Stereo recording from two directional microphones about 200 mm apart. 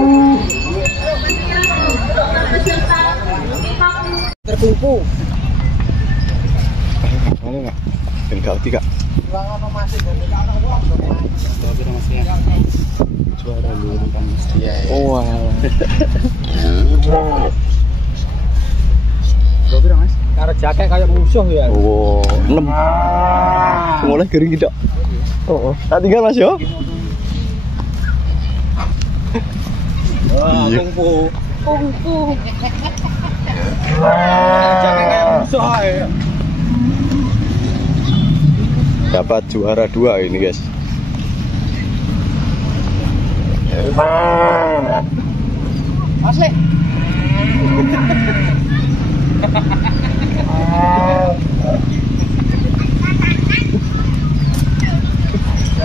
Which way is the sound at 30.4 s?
55° right (ahead or behind).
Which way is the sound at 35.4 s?
5° right (ahead or behind).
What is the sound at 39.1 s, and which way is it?
Speech, 10° left (ahead or behind).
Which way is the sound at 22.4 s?
5° right (ahead or behind).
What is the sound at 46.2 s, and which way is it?
Speech, 40° right (ahead or behind).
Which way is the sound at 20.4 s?
5° left (ahead or behind).